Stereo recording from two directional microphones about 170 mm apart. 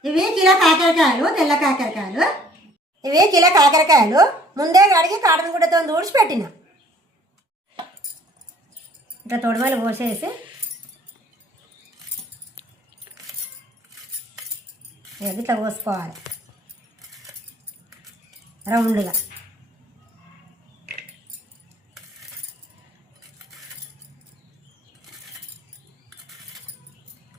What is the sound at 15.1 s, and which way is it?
Speech, 20° right (ahead or behind).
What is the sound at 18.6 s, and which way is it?
Speech, 15° right (ahead or behind).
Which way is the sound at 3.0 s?
20° right (ahead or behind).